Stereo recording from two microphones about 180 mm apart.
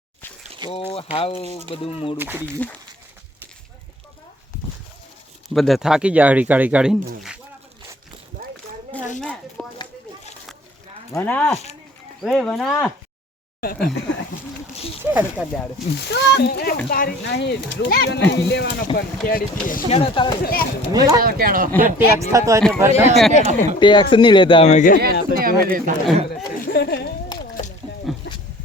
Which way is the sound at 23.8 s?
25° left (ahead or behind).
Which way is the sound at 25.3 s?
55° right (ahead or behind).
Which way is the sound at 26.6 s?
65° left (ahead or behind).